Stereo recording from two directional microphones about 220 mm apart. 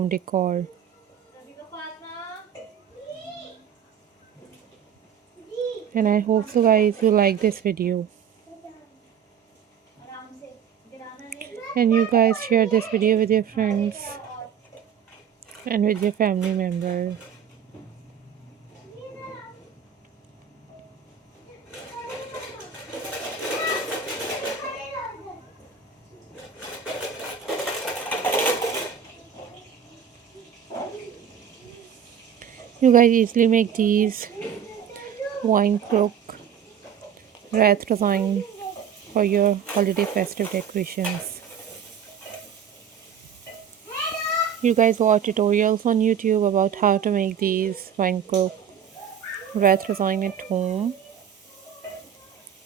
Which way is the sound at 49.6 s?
40° right (ahead or behind).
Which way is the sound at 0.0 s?
40° right (ahead or behind).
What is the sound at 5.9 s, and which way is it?
A child's voice, 40° right (ahead or behind).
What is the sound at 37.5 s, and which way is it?
Speech, 45° right (ahead or behind).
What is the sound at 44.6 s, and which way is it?
Speech, 35° right (ahead or behind).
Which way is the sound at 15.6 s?
40° right (ahead or behind).